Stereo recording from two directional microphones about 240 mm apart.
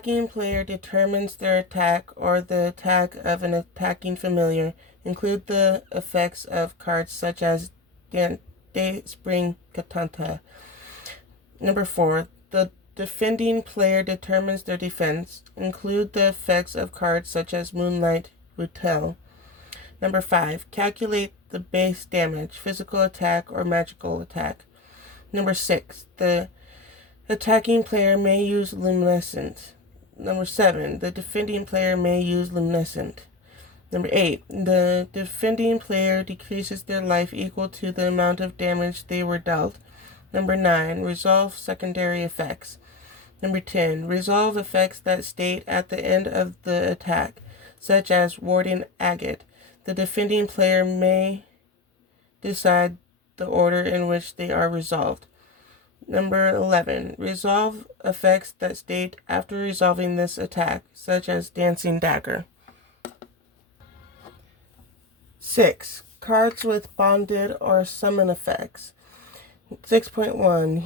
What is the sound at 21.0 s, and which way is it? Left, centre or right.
Speech, right.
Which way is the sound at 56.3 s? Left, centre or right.
Right.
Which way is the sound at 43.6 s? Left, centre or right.
Right.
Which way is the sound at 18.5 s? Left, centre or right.
Right.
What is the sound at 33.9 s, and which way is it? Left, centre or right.
Speech, right.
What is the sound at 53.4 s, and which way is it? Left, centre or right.
Speech, right.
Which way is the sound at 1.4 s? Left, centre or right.
Right.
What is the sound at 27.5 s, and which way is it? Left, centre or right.
Speech, right.